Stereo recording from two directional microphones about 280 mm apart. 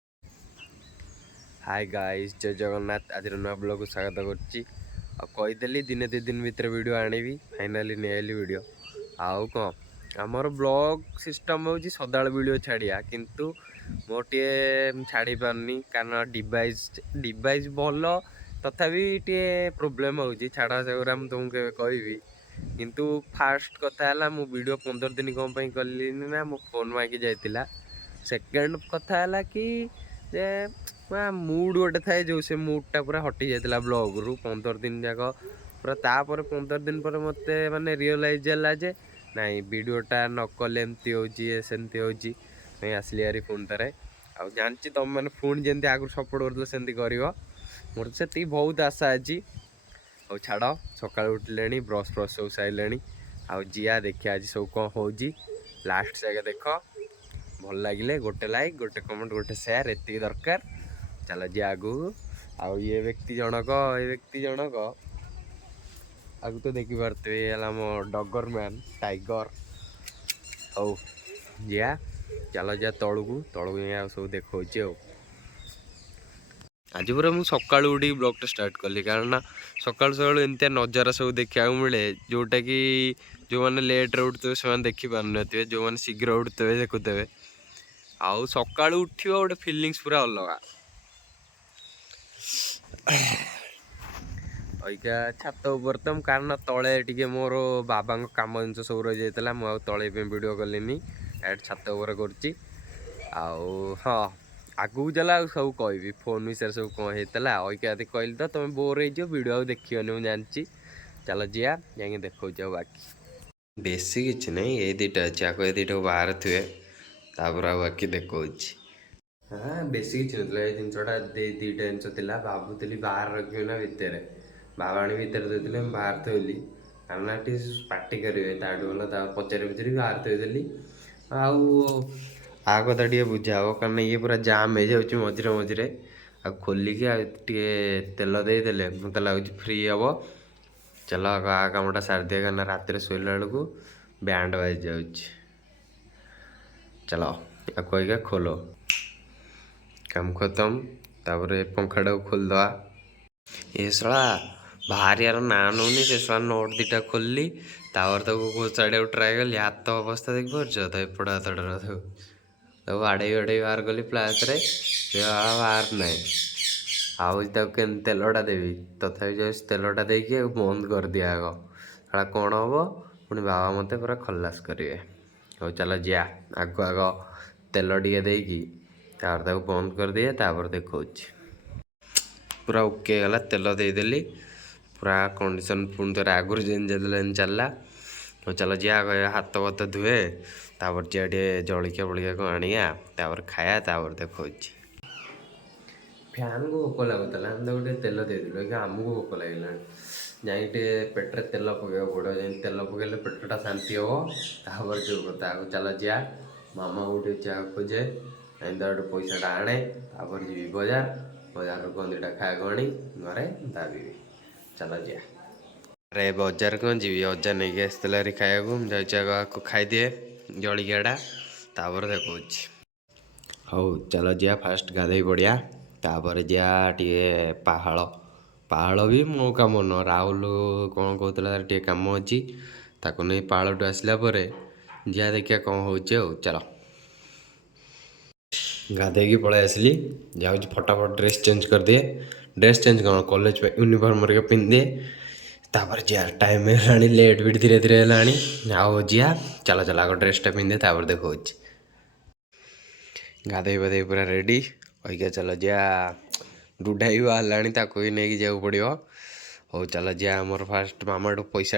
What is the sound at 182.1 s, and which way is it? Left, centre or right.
Camera, centre.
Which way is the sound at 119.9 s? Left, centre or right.
Centre.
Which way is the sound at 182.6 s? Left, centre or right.
Centre.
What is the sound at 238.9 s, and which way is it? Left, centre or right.
A man's voice, right.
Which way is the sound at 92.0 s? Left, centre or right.
Right.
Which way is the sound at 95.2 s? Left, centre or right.
Centre.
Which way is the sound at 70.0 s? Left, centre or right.
Right.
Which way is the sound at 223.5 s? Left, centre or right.
Right.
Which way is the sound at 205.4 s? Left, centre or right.
Centre.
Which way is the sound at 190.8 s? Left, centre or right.
Centre.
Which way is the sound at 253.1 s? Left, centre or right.
Centre.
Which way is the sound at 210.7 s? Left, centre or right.
Centre.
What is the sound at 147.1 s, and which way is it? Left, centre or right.
Speech, centre.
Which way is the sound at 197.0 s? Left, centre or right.
Centre.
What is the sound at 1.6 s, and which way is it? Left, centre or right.
Speech, centre.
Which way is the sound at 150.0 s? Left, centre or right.
Centre.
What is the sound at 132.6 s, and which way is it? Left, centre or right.
Speech, centre.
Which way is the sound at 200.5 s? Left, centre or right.
Centre.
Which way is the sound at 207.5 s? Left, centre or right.
Centre.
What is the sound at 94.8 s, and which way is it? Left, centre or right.
Speech, centre.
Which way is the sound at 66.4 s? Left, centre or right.
Centre.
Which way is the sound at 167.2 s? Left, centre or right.
Centre.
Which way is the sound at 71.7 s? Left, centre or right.
Centre.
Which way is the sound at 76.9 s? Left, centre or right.
Centre.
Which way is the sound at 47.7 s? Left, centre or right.
Centre.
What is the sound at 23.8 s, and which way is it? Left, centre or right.
Speech, centre.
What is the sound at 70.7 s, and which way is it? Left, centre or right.
Speech, centre.